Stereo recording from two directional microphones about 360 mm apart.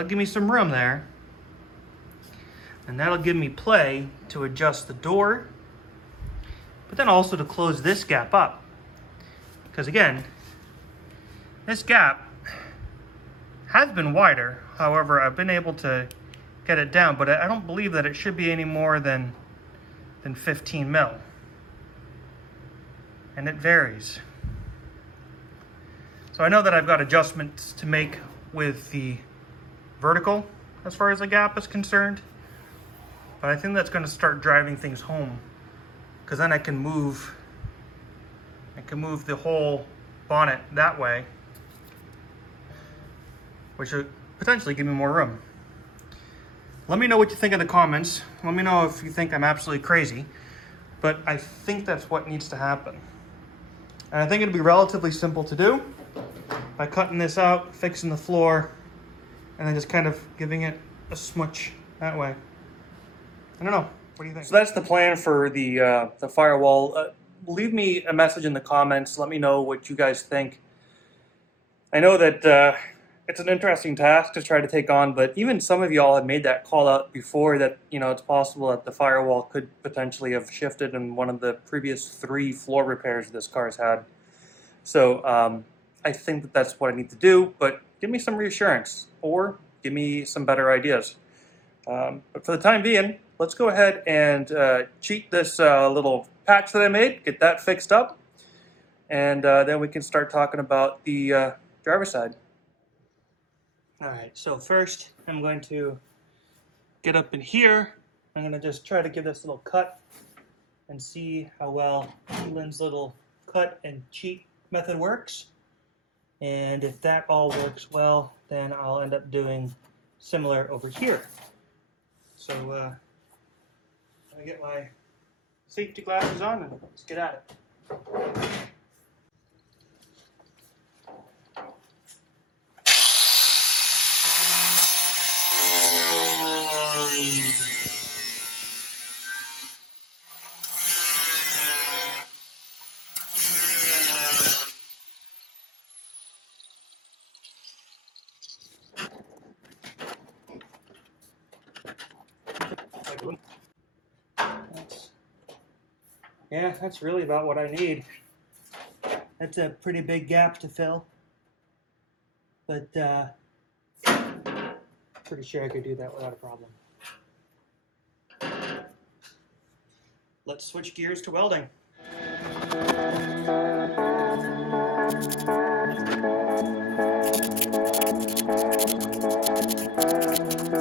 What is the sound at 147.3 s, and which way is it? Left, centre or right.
Rattle, centre.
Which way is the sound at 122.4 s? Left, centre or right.
Centre.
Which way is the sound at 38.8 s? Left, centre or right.
Centre.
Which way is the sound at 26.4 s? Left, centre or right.
Centre.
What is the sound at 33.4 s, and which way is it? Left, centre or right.
Speech, centre.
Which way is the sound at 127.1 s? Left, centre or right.
Centre.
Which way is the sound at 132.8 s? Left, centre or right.
Centre.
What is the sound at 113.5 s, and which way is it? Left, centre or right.
Speech, centre.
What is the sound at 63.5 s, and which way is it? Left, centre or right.
Speech, centre.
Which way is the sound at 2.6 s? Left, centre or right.
Centre.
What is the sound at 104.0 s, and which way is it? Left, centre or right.
Speech, centre.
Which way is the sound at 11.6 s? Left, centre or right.
Centre.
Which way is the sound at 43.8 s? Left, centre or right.
Centre.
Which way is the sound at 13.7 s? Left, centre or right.
Centre.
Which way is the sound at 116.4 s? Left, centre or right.
Centre.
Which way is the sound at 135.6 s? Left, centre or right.
Centre.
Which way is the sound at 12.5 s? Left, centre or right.
Centre.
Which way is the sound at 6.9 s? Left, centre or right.
Centre.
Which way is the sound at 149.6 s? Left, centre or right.
Centre.